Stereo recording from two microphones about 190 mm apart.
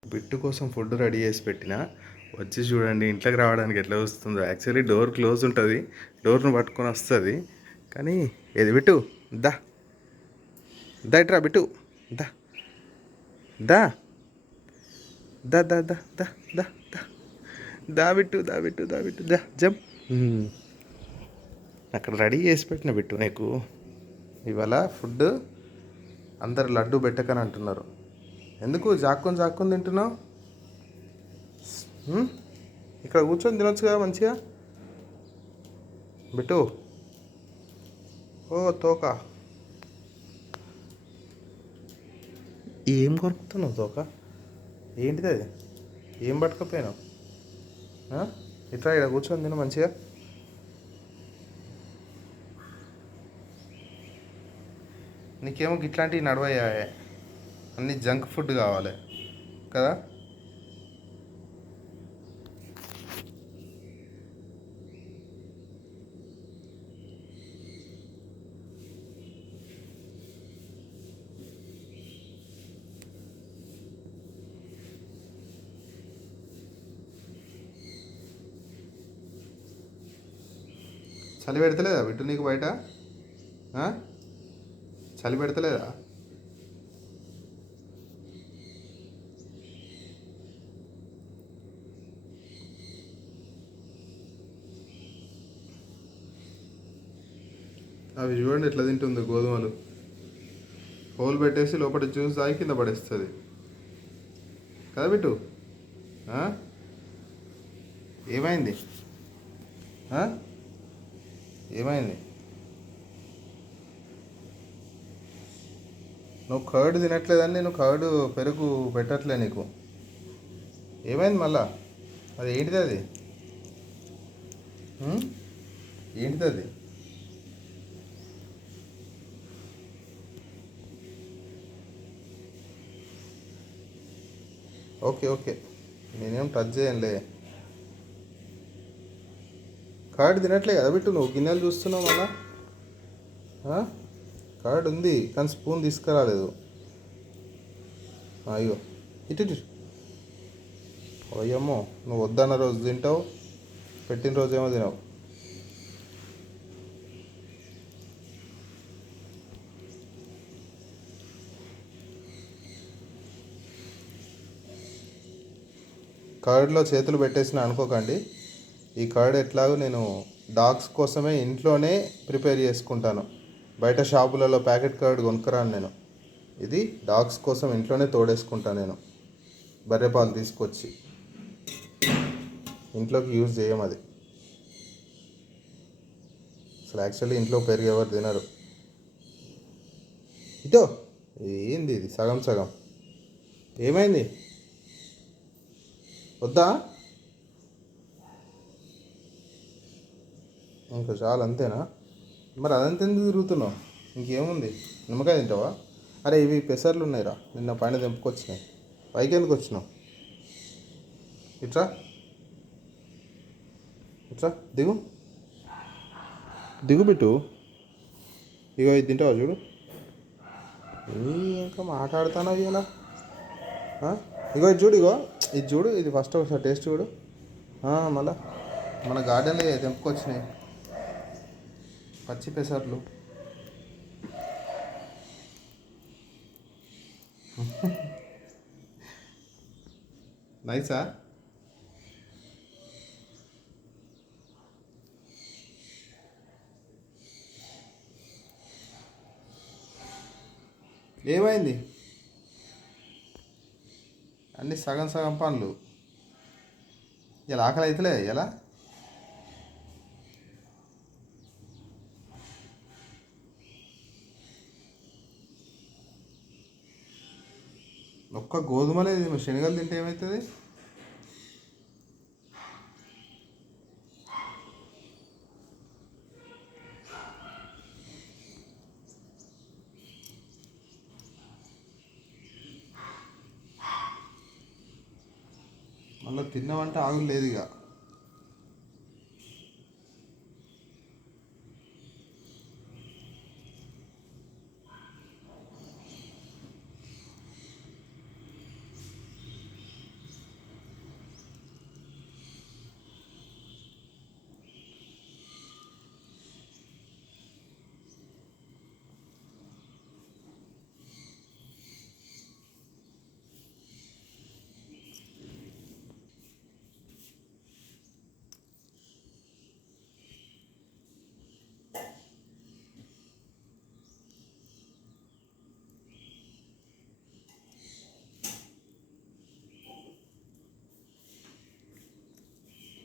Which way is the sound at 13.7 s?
10° right (ahead or behind).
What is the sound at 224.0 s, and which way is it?
Speech, 20° right (ahead or behind).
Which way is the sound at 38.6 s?
5° right (ahead or behind).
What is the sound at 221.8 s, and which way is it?
Speech, 15° right (ahead or behind).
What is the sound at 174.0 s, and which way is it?
Speech, 30° right (ahead or behind).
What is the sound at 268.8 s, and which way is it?
Speech, 10° right (ahead or behind).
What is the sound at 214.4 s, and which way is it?
Speech, 25° right (ahead or behind).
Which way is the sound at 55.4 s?
5° right (ahead or behind).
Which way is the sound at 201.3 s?
30° right (ahead or behind).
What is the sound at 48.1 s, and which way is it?
A man's voice, centre (ahead or behind).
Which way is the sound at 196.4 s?
10° right (ahead or behind).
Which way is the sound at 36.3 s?
10° right (ahead or behind).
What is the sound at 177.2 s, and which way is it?
Speech, 35° right (ahead or behind).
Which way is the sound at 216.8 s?
50° right (ahead or behind).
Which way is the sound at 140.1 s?
10° right (ahead or behind).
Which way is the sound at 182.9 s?
15° right (ahead or behind).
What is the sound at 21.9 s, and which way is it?
Speech, 25° right (ahead or behind).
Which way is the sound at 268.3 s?
10° right (ahead or behind).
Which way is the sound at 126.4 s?
10° right (ahead or behind).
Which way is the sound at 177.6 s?
15° right (ahead or behind).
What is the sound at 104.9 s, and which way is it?
Speech, 5° left (ahead or behind).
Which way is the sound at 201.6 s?
10° right (ahead or behind).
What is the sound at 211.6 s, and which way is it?
Speech, 5° right (ahead or behind).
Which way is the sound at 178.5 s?
15° right (ahead or behind).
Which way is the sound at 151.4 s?
10° right (ahead or behind).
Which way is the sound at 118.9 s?
5° right (ahead or behind).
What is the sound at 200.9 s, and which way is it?
Speech, 10° right (ahead or behind).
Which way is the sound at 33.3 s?
15° right (ahead or behind).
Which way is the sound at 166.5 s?
10° right (ahead or behind).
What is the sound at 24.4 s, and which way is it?
Speech, 15° right (ahead or behind).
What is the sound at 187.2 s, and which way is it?
Speech, 10° right (ahead or behind).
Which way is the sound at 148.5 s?
15° right (ahead or behind).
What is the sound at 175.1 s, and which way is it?
Speech, 15° right (ahead or behind).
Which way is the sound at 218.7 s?
45° right (ahead or behind).